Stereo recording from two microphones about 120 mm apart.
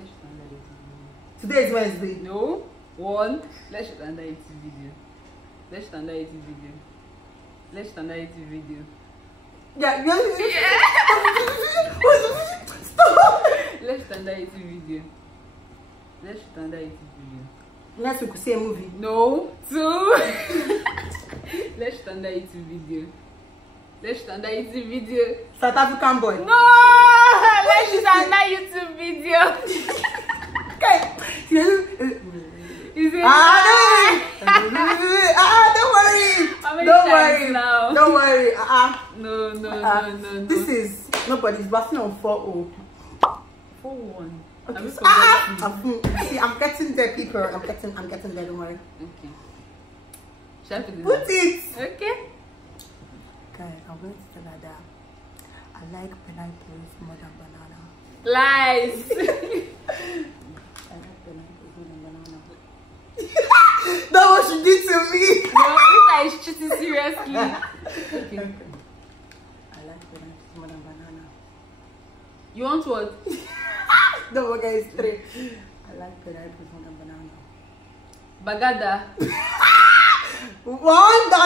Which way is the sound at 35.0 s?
25° left (ahead or behind).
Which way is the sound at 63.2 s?
30° left (ahead or behind).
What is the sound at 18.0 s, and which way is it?
A woman's voice, 15° left (ahead or behind).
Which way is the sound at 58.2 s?
Centre (ahead or behind).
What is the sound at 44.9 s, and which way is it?
A woman's voice, 30° left (ahead or behind).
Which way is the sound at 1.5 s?
15° left (ahead or behind).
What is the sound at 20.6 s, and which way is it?
Cough, 5° right (ahead or behind).